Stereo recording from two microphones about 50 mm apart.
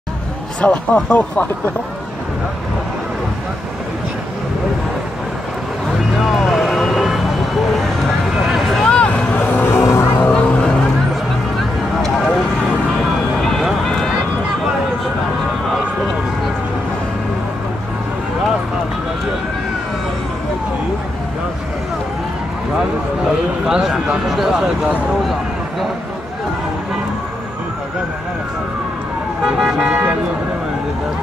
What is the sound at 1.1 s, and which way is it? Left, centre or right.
Speech, left.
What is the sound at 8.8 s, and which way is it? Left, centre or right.
Music, centre.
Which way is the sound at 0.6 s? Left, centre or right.
Left.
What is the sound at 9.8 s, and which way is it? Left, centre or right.
Music, left.